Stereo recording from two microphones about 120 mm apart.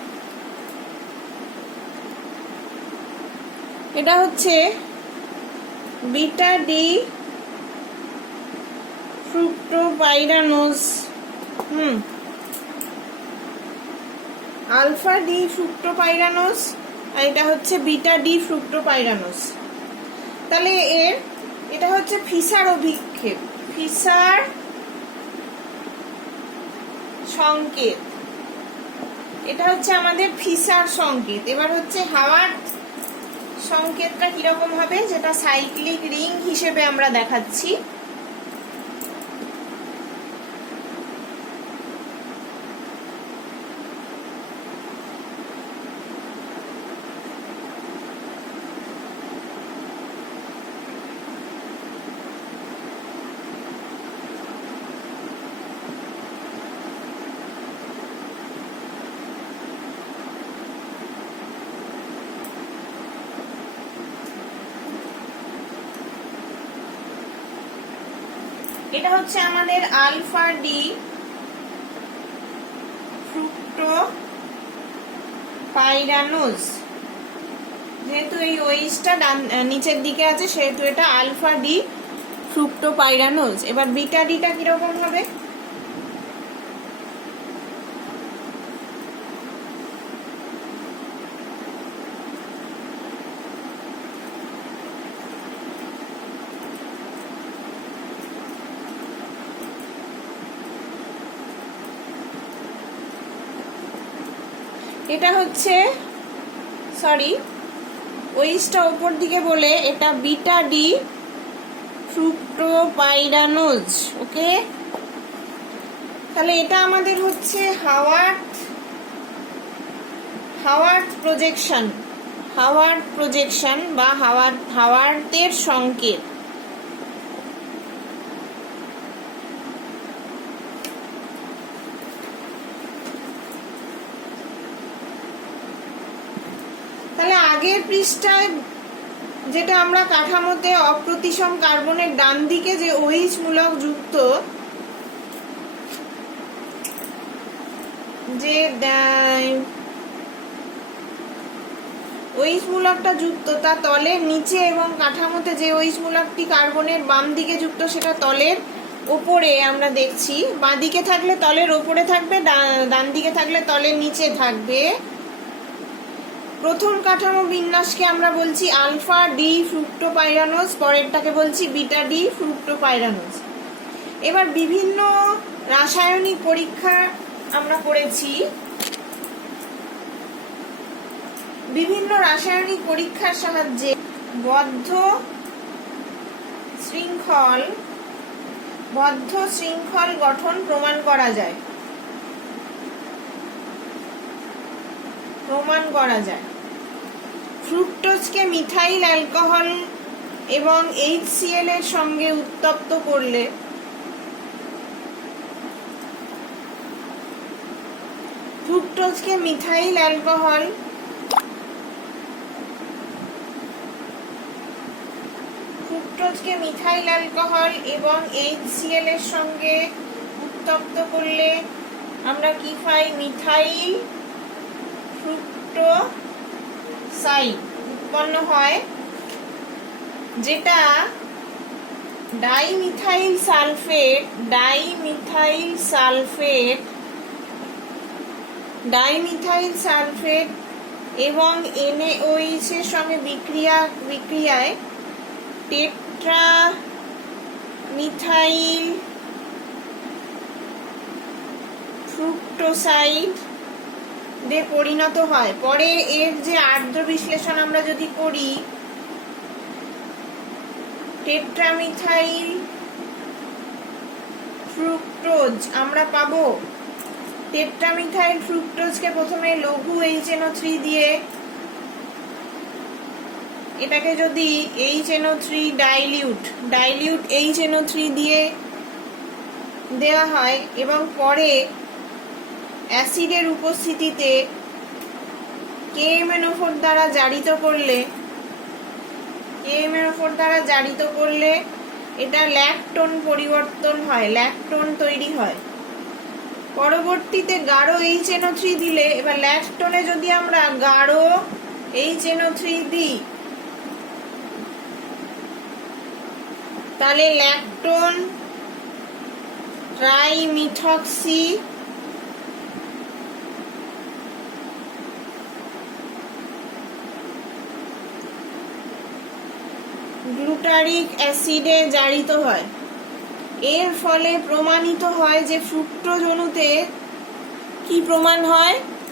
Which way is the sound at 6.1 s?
55° right (ahead or behind).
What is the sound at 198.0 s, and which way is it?
A child's voice, 70° right (ahead or behind).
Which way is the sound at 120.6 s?
70° right (ahead or behind).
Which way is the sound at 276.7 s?
90° right.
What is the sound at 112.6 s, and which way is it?
A woman's voice, 45° right (ahead or behind).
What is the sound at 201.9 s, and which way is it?
A woman's voice, 90° right.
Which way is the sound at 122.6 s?
50° right (ahead or behind).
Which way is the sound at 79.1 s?
90° right.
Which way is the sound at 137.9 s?
70° right (ahead or behind).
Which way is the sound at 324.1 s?
60° right (ahead or behind).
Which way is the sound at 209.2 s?
75° right (ahead or behind).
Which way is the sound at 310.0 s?
55° right (ahead or behind).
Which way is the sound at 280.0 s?
65° right (ahead or behind).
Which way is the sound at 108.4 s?
70° right (ahead or behind).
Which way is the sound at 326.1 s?
55° right (ahead or behind).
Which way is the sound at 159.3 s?
75° right (ahead or behind).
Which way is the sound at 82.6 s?
45° right (ahead or behind).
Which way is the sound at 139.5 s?
60° right (ahead or behind).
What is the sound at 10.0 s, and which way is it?
A woman's voice, 55° right (ahead or behind).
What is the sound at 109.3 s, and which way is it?
A woman's voice, 45° right (ahead or behind).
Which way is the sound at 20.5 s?
55° right (ahead or behind).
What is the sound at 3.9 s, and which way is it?
A woman's voice, 50° right (ahead or behind).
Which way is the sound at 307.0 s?
55° right (ahead or behind).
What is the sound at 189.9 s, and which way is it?
A woman's voice, 90° right.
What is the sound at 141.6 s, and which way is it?
Speech, 60° right (ahead or behind).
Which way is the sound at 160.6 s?
50° right (ahead or behind).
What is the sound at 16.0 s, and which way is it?
A woman's voice, 65° right (ahead or behind).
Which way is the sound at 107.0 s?
75° right (ahead or behind).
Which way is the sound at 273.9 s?
90° right.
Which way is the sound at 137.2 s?
65° right (ahead or behind).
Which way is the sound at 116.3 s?
50° right (ahead or behind).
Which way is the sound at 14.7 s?
40° right (ahead or behind).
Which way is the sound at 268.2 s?
85° right.